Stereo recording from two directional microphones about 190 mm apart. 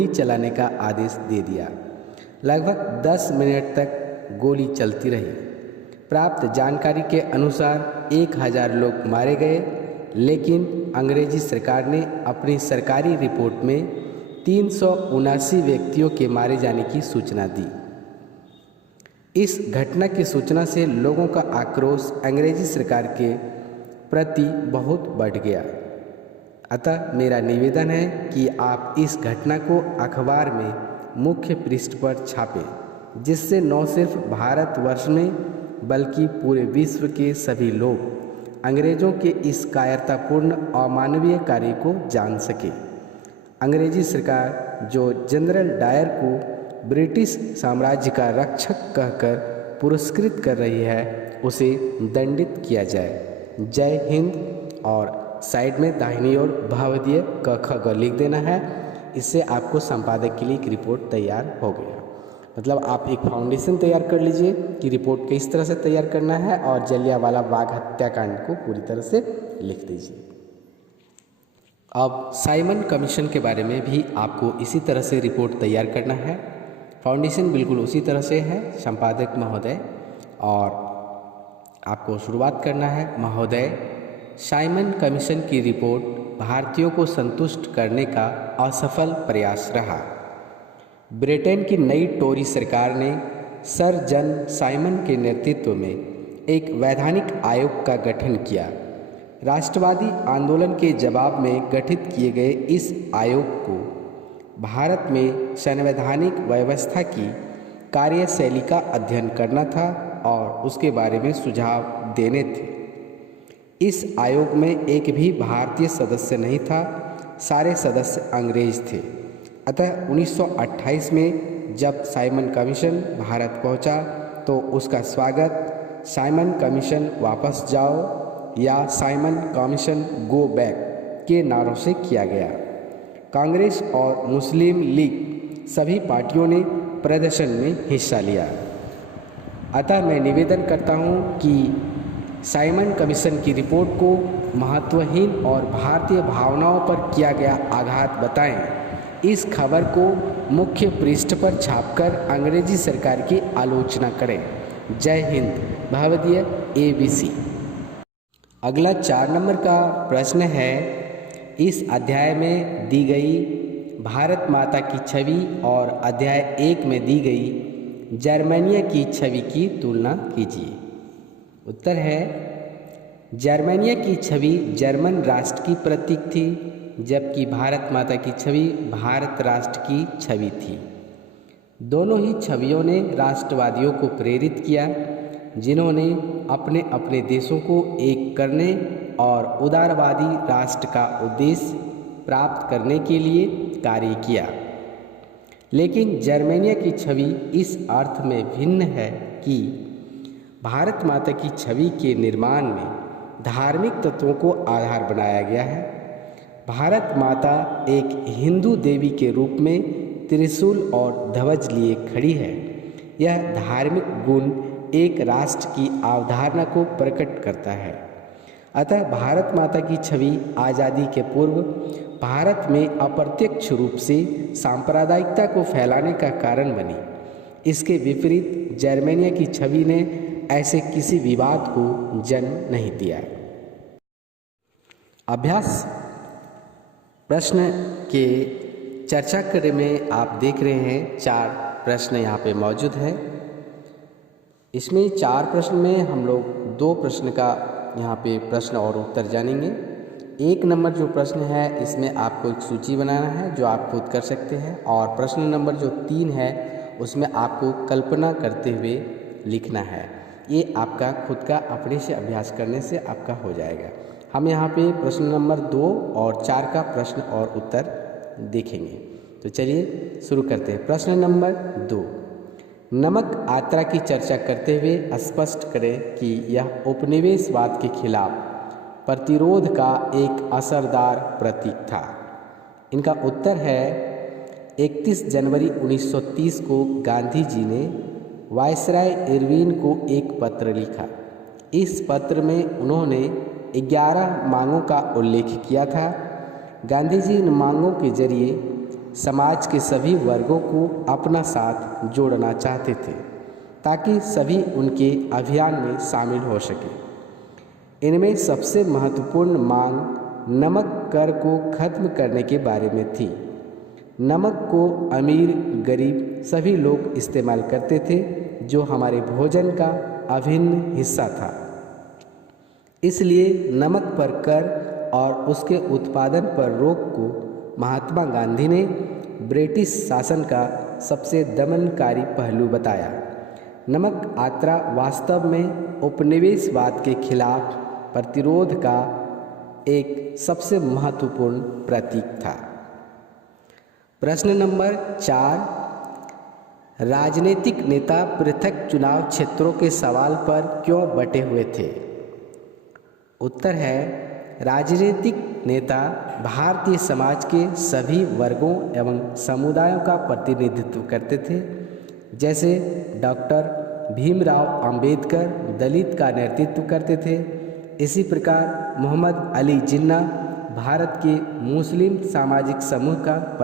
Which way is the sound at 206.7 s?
45° right (ahead or behind).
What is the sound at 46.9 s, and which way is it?
A man's voice, 55° right (ahead or behind).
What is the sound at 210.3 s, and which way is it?
A man's voice, 45° right (ahead or behind).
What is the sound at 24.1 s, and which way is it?
A man's voice, 45° right (ahead or behind).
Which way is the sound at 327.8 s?
40° right (ahead or behind).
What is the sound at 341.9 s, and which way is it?
A woman's voice, 40° right (ahead or behind).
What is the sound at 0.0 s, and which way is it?
A man's voice, 40° right (ahead or behind).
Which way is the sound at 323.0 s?
40° right (ahead or behind).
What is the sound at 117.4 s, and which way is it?
A man's voice, 40° right (ahead or behind).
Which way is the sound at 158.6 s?
40° right (ahead or behind).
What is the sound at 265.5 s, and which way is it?
A man's voice, 35° right (ahead or behind).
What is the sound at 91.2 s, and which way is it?
A man's voice, 35° right (ahead or behind).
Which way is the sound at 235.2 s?
35° right (ahead or behind).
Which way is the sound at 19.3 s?
45° right (ahead or behind).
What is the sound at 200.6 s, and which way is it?
A man's voice, 55° right (ahead or behind).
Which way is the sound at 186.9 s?
55° right (ahead or behind).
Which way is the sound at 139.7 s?
40° right (ahead or behind).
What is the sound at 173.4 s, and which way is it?
A man's voice, 45° right (ahead or behind).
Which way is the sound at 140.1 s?
50° right (ahead or behind).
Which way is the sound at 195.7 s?
55° right (ahead or behind).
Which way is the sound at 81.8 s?
45° right (ahead or behind).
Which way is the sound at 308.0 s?
35° right (ahead or behind).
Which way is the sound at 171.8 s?
50° right (ahead or behind).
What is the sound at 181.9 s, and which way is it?
A man's voice, 45° right (ahead or behind).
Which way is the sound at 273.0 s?
30° right (ahead or behind).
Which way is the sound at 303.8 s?
35° right (ahead or behind).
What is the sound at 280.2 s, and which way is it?
A man's voice, 30° right (ahead or behind).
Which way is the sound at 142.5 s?
45° right (ahead or behind).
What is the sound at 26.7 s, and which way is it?
A man's voice, 50° right (ahead or behind).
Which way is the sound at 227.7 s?
45° right (ahead or behind).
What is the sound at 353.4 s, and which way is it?
A man's voice, 50° right (ahead or behind).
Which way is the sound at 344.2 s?
45° right (ahead or behind).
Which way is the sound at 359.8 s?
50° right (ahead or behind).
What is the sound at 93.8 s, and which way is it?
A man's voice, 35° right (ahead or behind).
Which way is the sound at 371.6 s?
40° right (ahead or behind).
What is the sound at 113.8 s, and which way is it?
A man's voice, 40° right (ahead or behind).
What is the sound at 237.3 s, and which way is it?
A man's voice, 40° right (ahead or behind).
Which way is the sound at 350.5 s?
50° right (ahead or behind).